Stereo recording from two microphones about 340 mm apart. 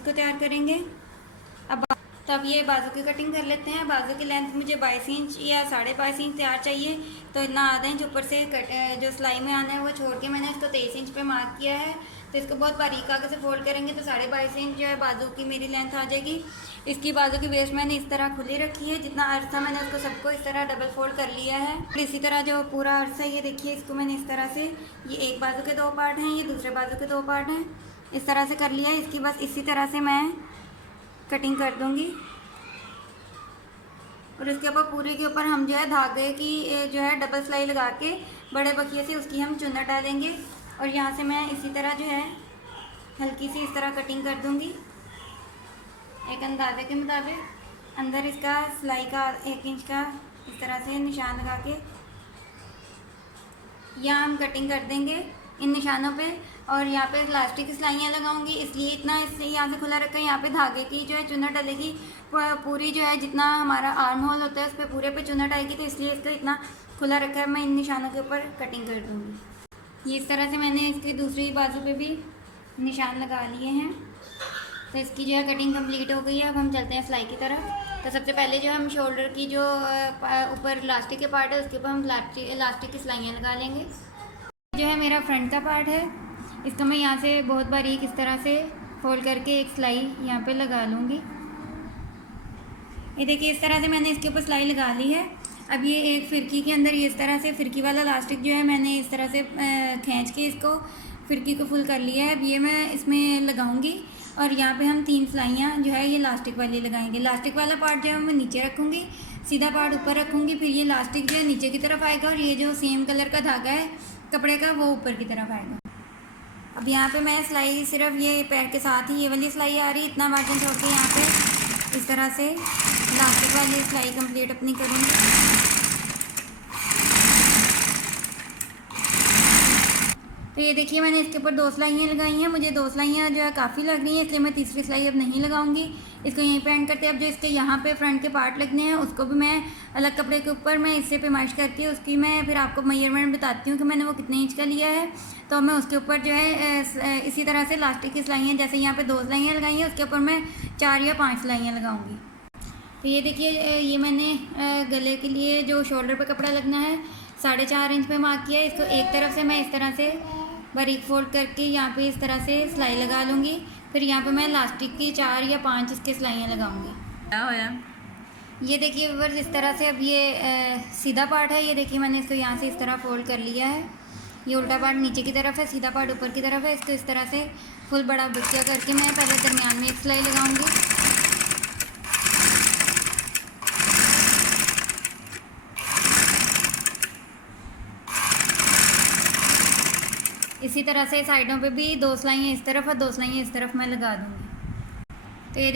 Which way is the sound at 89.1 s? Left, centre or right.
Centre.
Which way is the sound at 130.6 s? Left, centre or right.
Centre.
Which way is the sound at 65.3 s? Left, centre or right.
Centre.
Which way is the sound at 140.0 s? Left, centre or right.
Centre.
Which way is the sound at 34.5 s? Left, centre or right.
Centre.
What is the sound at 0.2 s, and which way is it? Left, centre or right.
A woman's voice, centre.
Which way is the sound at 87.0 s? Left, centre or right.
Centre.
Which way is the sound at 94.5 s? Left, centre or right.
Right.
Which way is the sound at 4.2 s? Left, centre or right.
Centre.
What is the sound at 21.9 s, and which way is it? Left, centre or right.
A woman's voice, centre.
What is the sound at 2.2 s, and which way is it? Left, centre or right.
A woman's voice, centre.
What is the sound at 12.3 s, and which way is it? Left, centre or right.
A woman's voice, left.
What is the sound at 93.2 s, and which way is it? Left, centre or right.
A woman's voice, right.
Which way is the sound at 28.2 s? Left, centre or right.
Centre.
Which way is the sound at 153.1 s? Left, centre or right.
Centre.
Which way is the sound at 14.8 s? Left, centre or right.
Left.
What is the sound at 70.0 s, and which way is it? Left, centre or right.
A woman's voice, centre.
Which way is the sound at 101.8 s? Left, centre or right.
Right.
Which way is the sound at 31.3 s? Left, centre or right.
Centre.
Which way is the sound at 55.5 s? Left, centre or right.
Centre.